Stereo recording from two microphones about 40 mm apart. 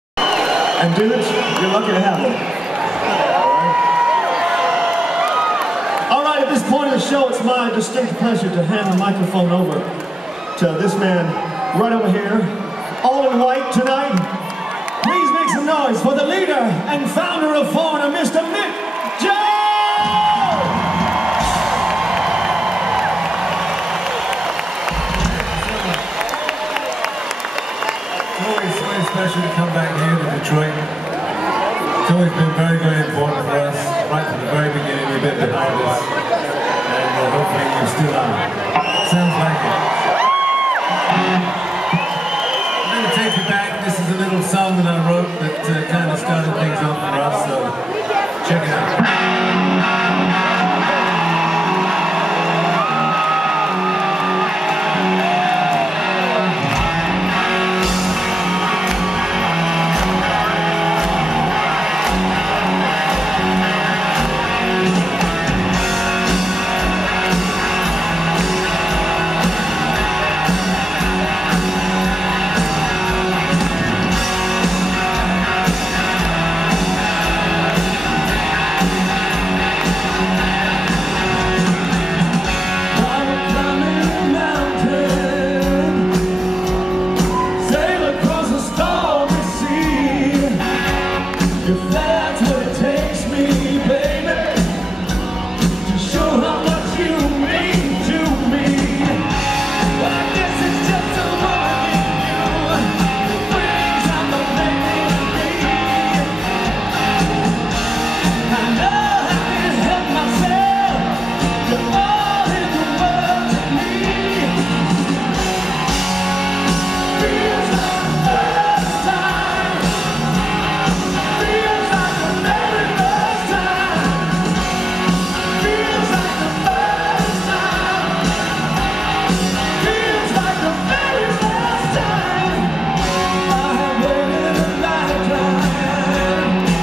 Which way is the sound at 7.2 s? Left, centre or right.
Centre.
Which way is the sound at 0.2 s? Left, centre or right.
Centre.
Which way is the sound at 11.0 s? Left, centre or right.
Centre.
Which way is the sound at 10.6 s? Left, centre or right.
Centre.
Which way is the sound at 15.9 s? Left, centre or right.
Centre.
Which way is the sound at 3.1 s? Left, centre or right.
Centre.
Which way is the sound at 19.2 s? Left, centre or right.
Centre.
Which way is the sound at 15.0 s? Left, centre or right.
Centre.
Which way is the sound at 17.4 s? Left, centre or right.
Centre.